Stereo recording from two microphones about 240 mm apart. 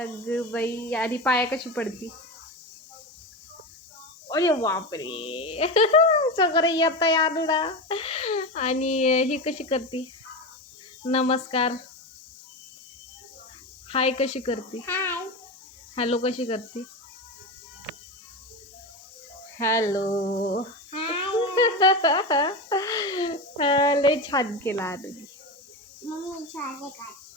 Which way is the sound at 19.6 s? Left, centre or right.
Centre.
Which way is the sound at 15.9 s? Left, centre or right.
Left.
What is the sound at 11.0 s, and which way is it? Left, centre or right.
Speech, left.